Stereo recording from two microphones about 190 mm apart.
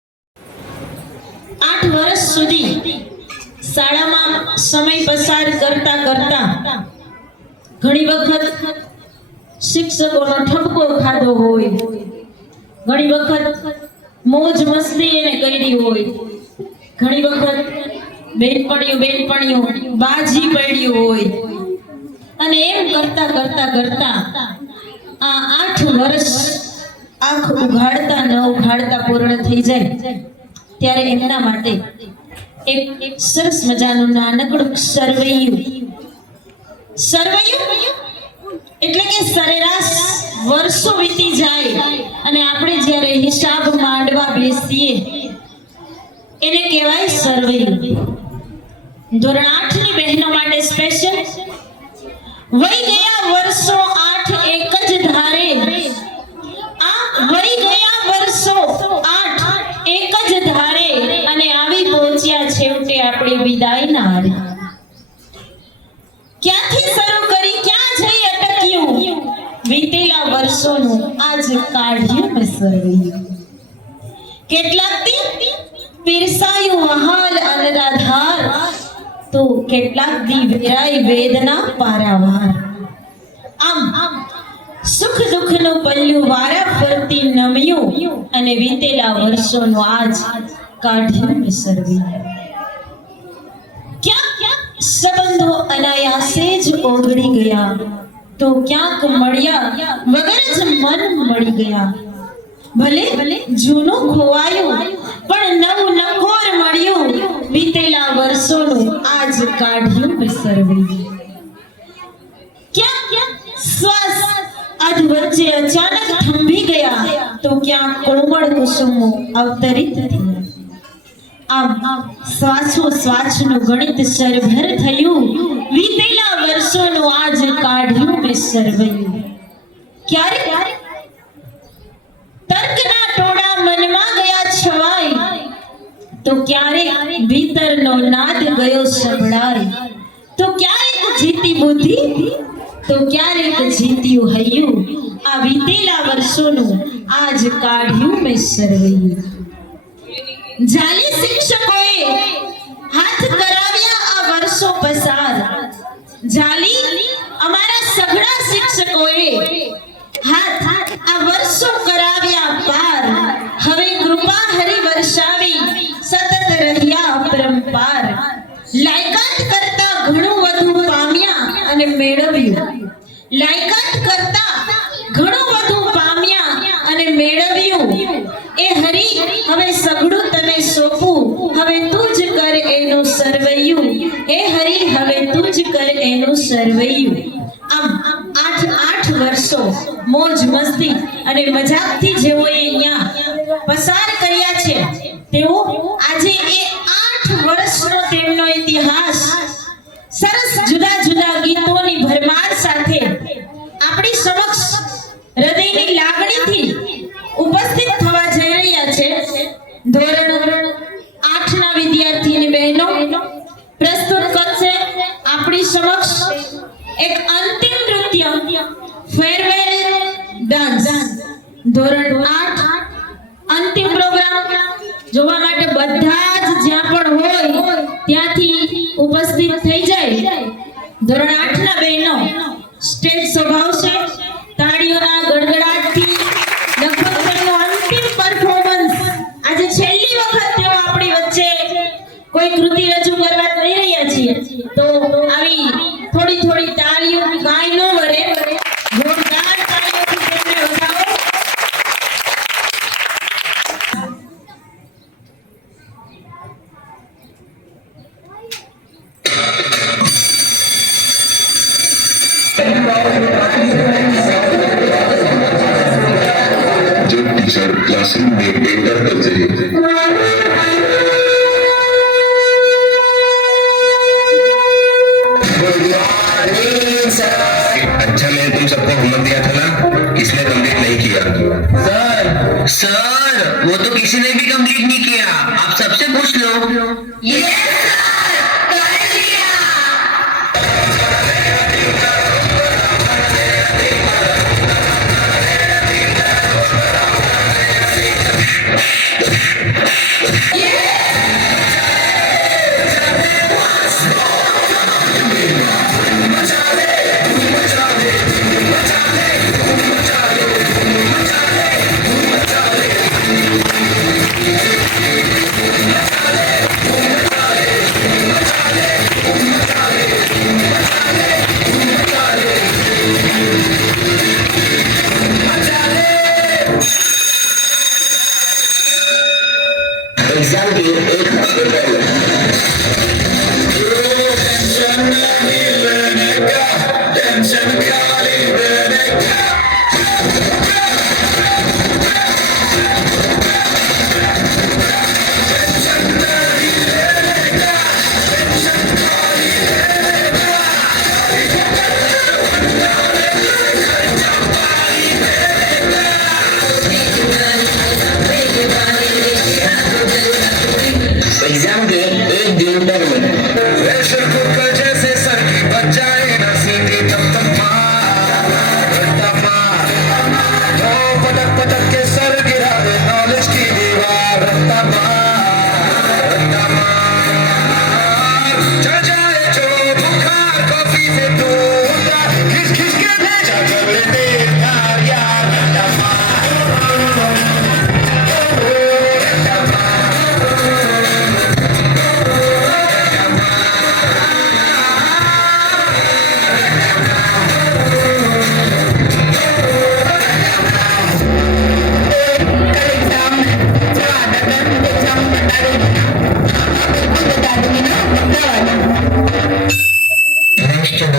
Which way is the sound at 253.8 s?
25° left (ahead or behind).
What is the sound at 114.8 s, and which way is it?
A woman's voice, 40° left (ahead or behind).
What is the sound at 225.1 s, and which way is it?
Singing, 45° left (ahead or behind).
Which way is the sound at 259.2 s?
55° left (ahead or behind).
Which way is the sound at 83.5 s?
40° left (ahead or behind).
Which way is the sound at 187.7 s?
45° left (ahead or behind).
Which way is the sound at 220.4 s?
50° left (ahead or behind).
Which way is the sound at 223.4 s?
50° left (ahead or behind).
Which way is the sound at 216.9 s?
45° left (ahead or behind).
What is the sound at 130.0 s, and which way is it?
A woman's voice, 40° left (ahead or behind).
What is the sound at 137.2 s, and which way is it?
A woman's voice, 40° left (ahead or behind).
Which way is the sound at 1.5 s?
40° left (ahead or behind).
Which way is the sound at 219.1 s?
45° left (ahead or behind).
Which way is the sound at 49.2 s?
35° left (ahead or behind).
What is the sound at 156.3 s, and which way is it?
A woman's voice, 45° left (ahead or behind).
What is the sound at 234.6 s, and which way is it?
Music, 45° left (ahead or behind).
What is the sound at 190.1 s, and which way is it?
A woman's voice, 45° left (ahead or behind).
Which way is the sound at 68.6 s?
40° left (ahead or behind).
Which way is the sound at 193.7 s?
50° left (ahead or behind).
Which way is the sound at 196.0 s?
45° left (ahead or behind).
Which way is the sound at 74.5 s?
40° left (ahead or behind).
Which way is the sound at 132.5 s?
40° left (ahead or behind).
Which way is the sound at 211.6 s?
50° left (ahead or behind).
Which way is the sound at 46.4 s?
40° left (ahead or behind).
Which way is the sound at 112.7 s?
40° left (ahead or behind).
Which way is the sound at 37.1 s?
40° left (ahead or behind).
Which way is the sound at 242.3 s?
45° left (ahead or behind).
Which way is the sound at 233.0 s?
45° left (ahead or behind).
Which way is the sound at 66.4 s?
40° left (ahead or behind).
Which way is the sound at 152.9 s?
40° left (ahead or behind).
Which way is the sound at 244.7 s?
45° left (ahead or behind).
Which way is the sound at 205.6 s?
50° left (ahead or behind).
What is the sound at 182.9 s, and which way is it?
A woman's voice, 50° left (ahead or behind).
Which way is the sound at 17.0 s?
35° left (ahead or behind).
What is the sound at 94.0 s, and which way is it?
A woman's voice, 40° left (ahead or behind).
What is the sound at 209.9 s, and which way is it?
Female singing, 50° left (ahead or behind).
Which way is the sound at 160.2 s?
45° left (ahead or behind).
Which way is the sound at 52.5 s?
40° left (ahead or behind).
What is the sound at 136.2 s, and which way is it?
A woman's voice, 40° left (ahead or behind).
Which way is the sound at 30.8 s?
40° left (ahead or behind).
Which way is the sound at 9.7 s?
35° left (ahead or behind).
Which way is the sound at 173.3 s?
50° left (ahead or behind).